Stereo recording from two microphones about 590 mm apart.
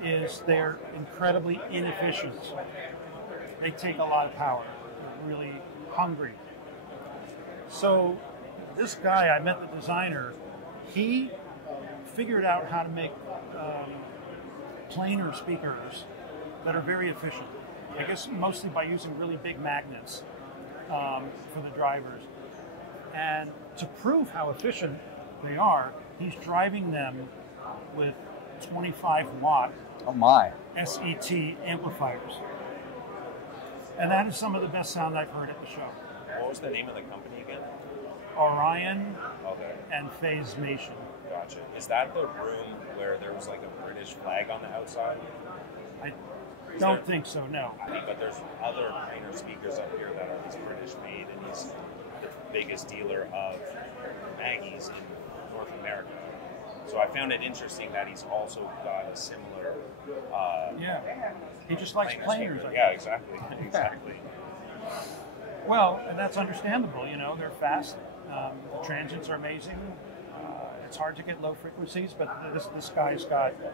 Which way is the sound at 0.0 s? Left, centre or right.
Right.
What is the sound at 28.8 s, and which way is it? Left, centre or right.
Speech, right.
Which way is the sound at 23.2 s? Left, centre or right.
Right.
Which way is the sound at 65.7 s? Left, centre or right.
Right.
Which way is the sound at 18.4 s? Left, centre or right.
Right.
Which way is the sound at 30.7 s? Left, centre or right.
Right.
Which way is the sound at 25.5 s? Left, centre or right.
Right.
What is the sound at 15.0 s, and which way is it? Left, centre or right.
A man's voice, right.